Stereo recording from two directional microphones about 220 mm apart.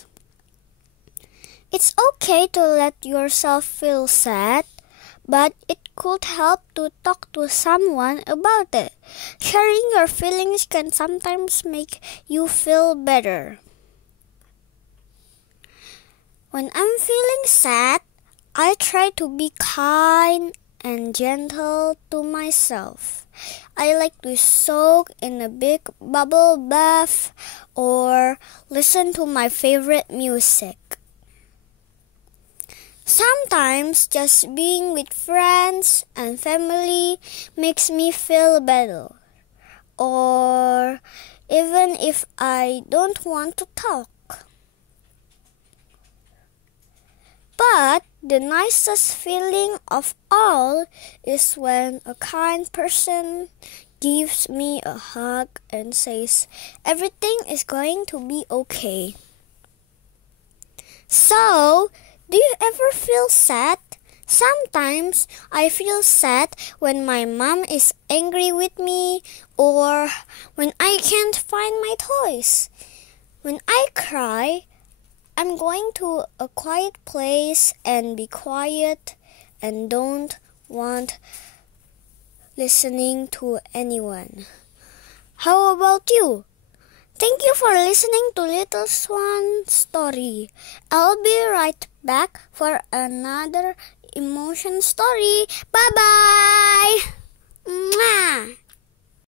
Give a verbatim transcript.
It's okay to let yourself feel sad, but it could help to talk to someone about it. Sharing your feelings can sometimes make you feel better. When I'm feeling sad, I try to be kind and gentle to myself. I like to soak in a big bubble bath or listen to my favorite music. Sometimes just being with friends and family makes me feel better. Or even if I don't want to talk. But the nicest feeling of all is when a kind person gives me a hug and says, everything is going to be okay. So, do you ever feel sad? Sometimes I feel sad when my mom is angry with me or when I can't find my toys. When I cry, I'm going to a quiet place and be quiet and don't want listening to anyone. How about you? Thank you for listening to Little Swan Story. I'll be right back for another emotion story. Bye-bye! Mwah!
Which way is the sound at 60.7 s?
45° left (ahead or behind).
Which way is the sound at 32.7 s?
40° left (ahead or behind).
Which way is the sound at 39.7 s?
45° left (ahead or behind).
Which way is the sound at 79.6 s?
35° left (ahead or behind).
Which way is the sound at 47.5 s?
45° left (ahead or behind).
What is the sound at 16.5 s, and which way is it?
A child's voice, 35° left (ahead or behind).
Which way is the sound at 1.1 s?
40° left (ahead or behind).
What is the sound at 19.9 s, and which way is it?
Speech, 45° left (ahead or behind).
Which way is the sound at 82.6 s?
45° left (ahead or behind).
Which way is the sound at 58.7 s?
50° left (ahead or behind).